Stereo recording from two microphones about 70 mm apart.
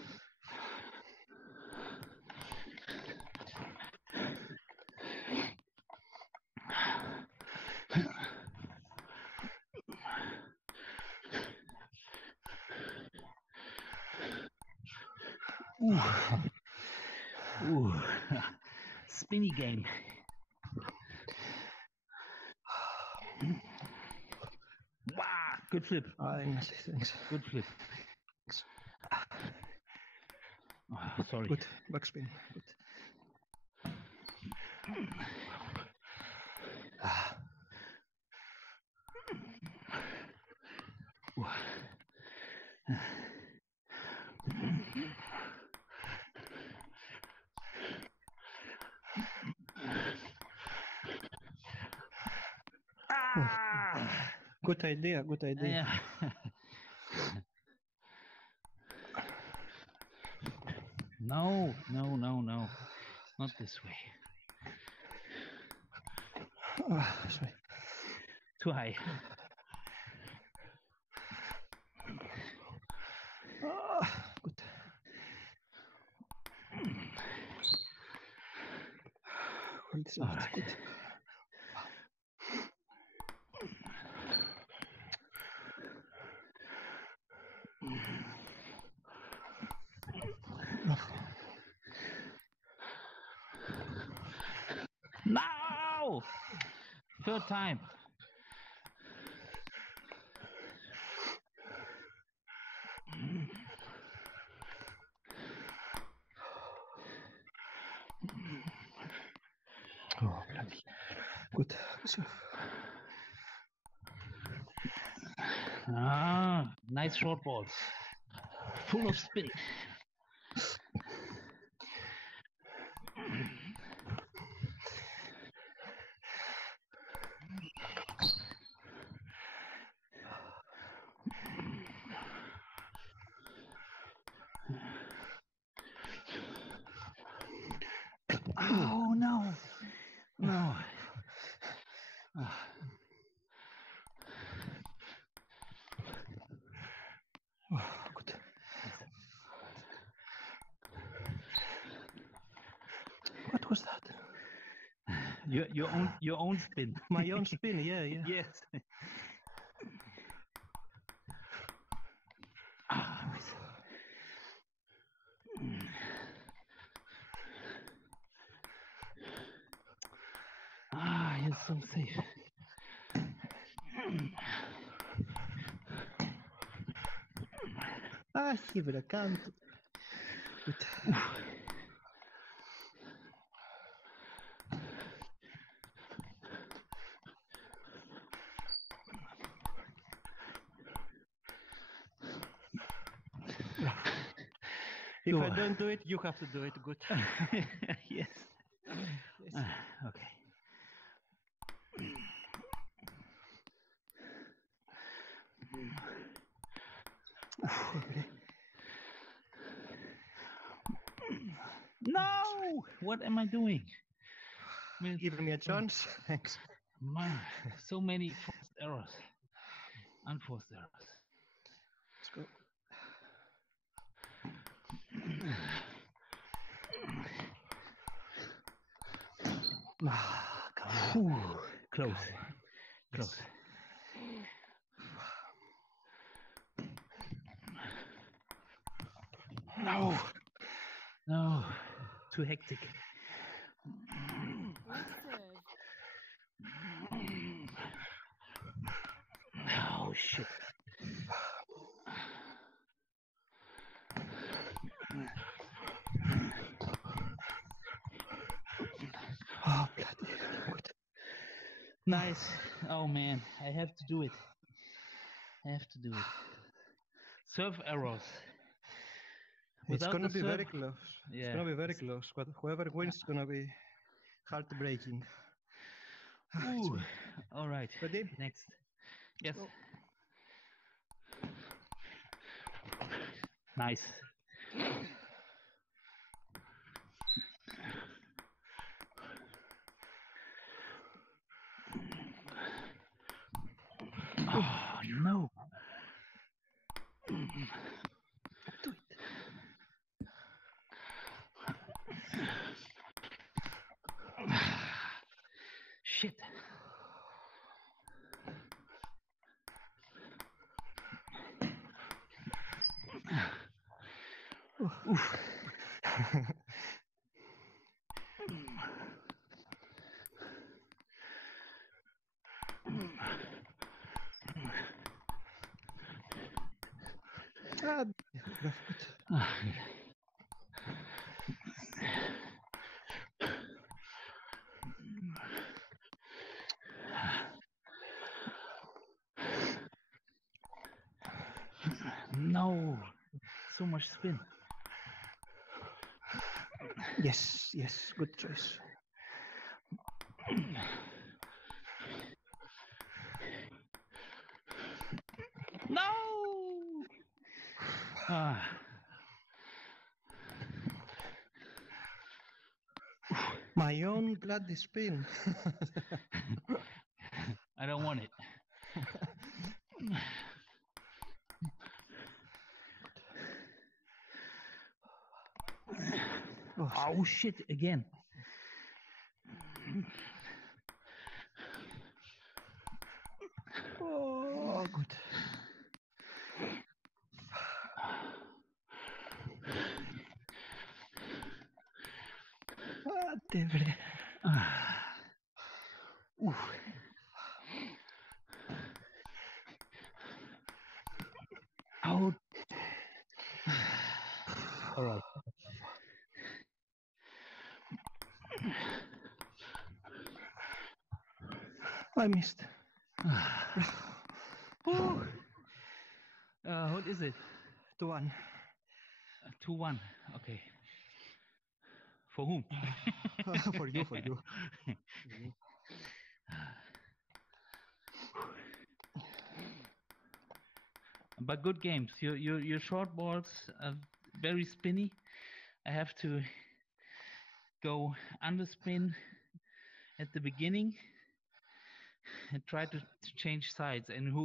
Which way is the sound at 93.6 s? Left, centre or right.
Centre.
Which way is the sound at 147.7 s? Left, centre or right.
Right.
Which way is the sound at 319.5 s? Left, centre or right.
Left.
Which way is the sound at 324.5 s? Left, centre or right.
Left.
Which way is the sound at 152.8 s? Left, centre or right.
Right.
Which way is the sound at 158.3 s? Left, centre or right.
Left.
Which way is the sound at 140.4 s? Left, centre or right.
Right.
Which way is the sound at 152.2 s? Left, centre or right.
Left.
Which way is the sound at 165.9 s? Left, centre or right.
Left.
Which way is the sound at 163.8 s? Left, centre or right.
Left.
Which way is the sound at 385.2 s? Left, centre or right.
Left.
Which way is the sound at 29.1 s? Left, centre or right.
Right.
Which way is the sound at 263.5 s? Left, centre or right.
Left.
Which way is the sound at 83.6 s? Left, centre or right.
Left.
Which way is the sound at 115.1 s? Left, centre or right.
Centre.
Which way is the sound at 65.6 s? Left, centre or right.
Right.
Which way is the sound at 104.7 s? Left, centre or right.
Right.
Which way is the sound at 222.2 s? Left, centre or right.
Right.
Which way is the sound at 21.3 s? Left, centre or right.
Right.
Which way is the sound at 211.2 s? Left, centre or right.
Left.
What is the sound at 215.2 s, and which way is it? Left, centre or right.
Speech, right.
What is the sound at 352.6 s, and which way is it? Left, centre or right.
Clicking, centre.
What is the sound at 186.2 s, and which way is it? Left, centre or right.
Dog, left.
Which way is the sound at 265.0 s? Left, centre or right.
Right.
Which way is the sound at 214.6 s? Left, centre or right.
Right.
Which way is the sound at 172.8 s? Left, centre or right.
Left.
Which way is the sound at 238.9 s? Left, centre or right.
Right.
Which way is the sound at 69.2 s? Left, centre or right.
Right.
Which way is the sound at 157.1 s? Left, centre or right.
Right.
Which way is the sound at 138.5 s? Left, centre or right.
Left.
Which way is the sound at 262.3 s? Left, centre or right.
Left.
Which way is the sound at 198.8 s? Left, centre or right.
Left.